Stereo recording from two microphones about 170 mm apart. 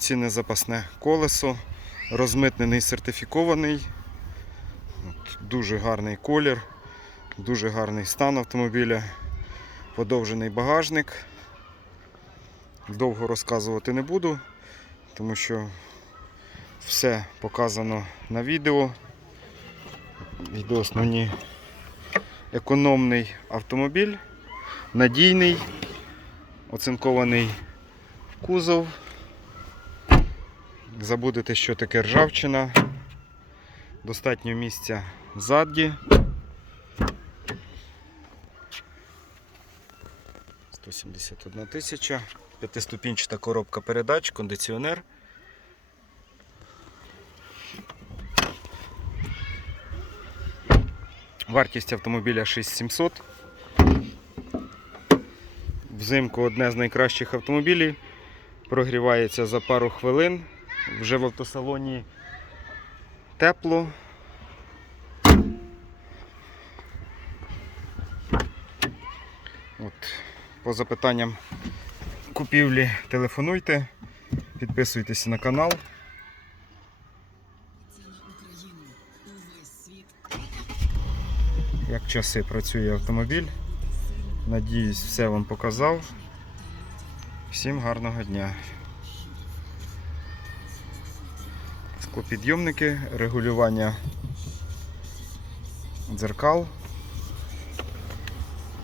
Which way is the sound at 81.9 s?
15° left (ahead or behind).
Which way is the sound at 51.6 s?
15° right (ahead or behind).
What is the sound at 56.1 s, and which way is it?
Speech, 10° right (ahead or behind).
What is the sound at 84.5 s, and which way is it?
Speech, 15° left (ahead or behind).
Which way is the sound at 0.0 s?
20° right (ahead or behind).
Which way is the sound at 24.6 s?
25° right (ahead or behind).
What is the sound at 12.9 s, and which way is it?
Speech, 15° right (ahead or behind).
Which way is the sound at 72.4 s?
10° left (ahead or behind).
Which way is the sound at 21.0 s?
35° right (ahead or behind).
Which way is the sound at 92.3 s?
Centre (ahead or behind).